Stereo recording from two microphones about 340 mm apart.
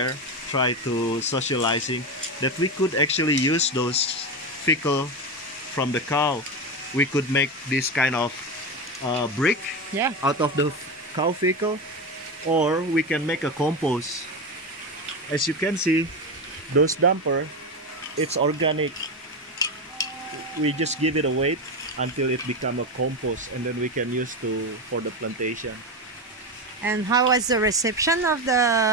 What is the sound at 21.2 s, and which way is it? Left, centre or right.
Speech, right.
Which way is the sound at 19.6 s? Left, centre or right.
Centre.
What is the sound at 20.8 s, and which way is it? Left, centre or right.
Speech, centre.